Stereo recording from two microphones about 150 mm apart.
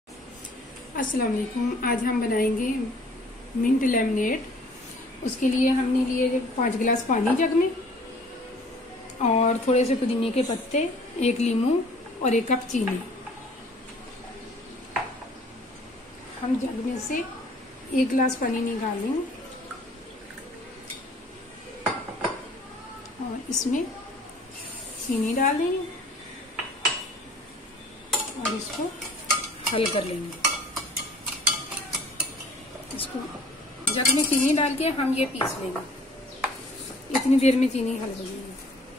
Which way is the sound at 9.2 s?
50° left (ahead or behind).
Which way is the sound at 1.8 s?
75° left (ahead or behind).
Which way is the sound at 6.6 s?
60° left (ahead or behind).